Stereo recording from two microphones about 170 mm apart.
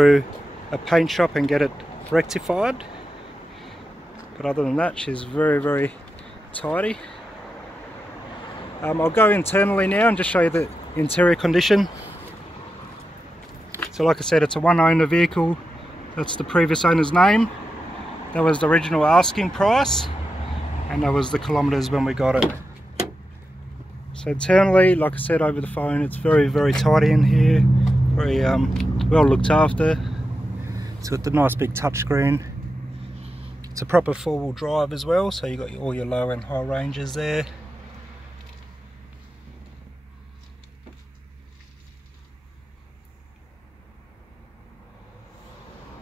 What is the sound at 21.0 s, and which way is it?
Speech, 5° left (ahead or behind).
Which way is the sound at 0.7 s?
Centre (ahead or behind).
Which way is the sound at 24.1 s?
5° left (ahead or behind).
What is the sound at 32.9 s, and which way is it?
Vehicle, 35° right (ahead or behind).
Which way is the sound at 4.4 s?
5° left (ahead or behind).